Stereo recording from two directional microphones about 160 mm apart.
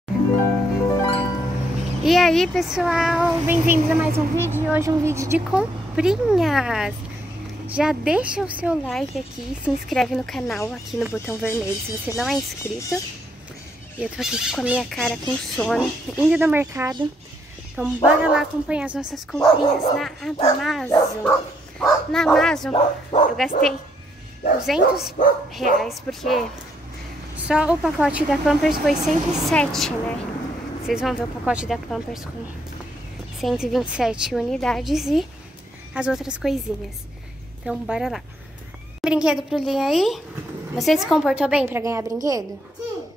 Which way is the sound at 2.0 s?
Centre (ahead or behind).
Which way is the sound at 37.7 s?
5° right (ahead or behind).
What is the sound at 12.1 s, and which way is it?
Speech, 10° right (ahead or behind).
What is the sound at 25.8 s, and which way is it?
A woman's voice, centre (ahead or behind).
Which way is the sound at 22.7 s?
40° left (ahead or behind).